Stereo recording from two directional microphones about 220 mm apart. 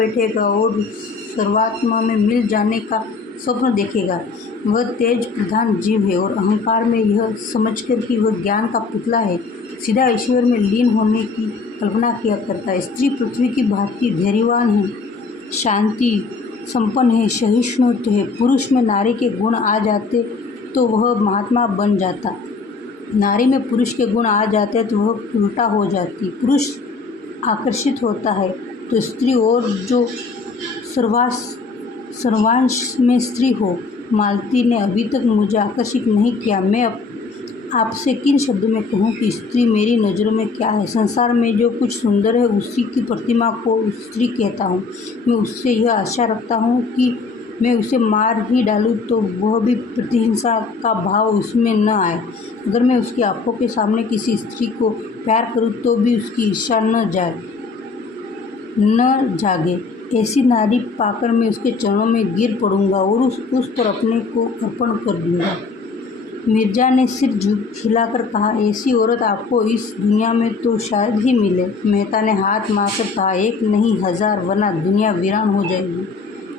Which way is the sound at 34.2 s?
30° left (ahead or behind).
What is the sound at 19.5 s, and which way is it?
Speech, 35° left (ahead or behind).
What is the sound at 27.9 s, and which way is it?
A woman's voice, 30° left (ahead or behind).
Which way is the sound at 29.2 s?
30° left (ahead or behind).